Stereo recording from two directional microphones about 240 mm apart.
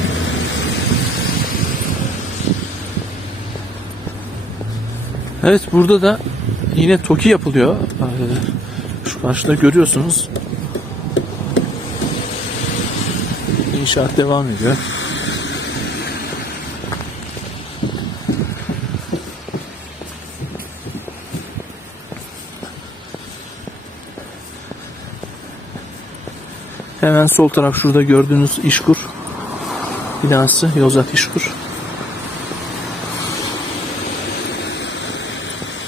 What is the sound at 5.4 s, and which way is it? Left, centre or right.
Speech, centre.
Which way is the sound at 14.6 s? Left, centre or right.
Left.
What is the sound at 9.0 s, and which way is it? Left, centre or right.
Speech, centre.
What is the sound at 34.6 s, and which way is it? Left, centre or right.
Vehicle, left.